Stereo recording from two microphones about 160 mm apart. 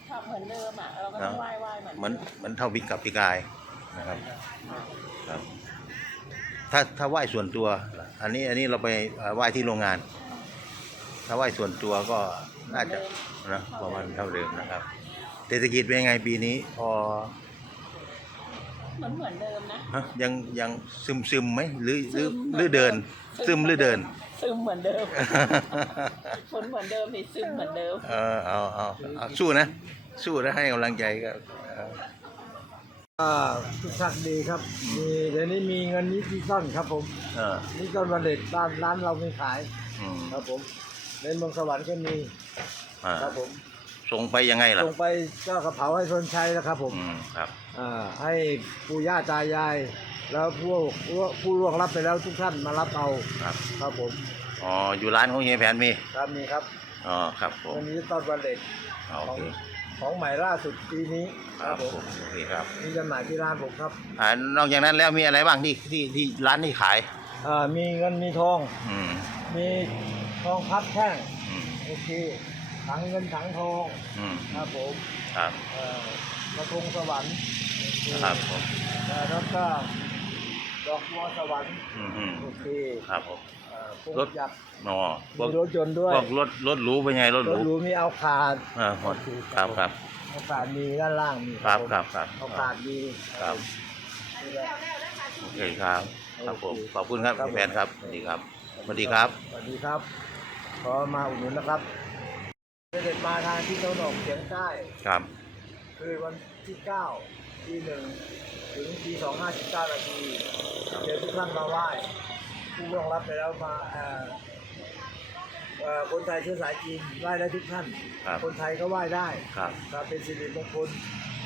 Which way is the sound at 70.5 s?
10° left (ahead or behind).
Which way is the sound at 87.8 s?
30° left (ahead or behind).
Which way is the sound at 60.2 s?
15° left (ahead or behind).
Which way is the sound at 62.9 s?
15° left (ahead or behind).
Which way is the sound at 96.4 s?
Centre (ahead or behind).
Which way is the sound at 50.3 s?
15° left (ahead or behind).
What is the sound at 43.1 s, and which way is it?
Speech, 15° left (ahead or behind).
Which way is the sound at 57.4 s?
20° left (ahead or behind).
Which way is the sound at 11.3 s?
10° left (ahead or behind).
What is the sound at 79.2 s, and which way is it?
Speech, 10° left (ahead or behind).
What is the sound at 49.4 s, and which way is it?
Speech, 30° left (ahead or behind).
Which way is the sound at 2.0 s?
10° left (ahead or behind).